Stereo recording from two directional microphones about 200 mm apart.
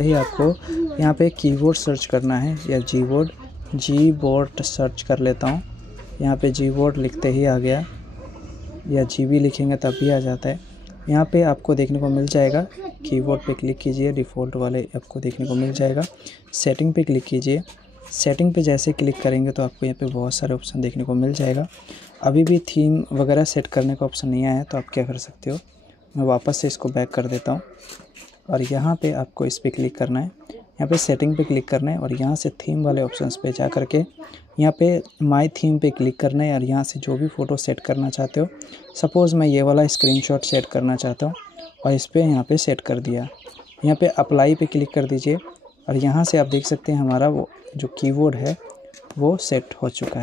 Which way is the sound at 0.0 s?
15° left (ahead or behind).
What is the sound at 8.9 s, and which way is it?
Speech, 20° left (ahead or behind).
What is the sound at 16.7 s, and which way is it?
Speech, 25° left (ahead or behind).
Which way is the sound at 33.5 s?
20° left (ahead or behind).